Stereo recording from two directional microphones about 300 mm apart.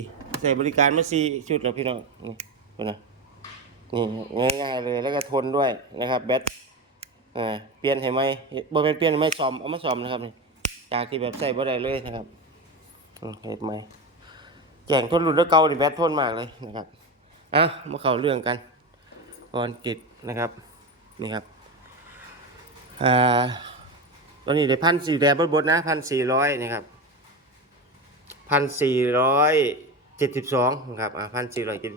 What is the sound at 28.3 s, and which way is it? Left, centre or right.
Speech, centre.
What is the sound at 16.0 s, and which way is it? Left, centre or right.
A man's voice, centre.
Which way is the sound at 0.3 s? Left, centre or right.
Right.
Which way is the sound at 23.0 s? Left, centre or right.
Centre.